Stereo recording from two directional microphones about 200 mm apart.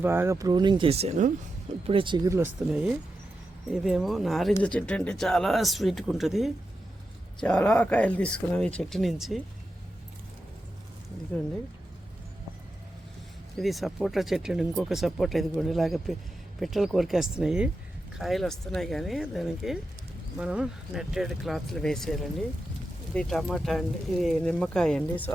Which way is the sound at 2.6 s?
5° right (ahead or behind).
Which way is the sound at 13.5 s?
Centre (ahead or behind).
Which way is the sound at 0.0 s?
10° right (ahead or behind).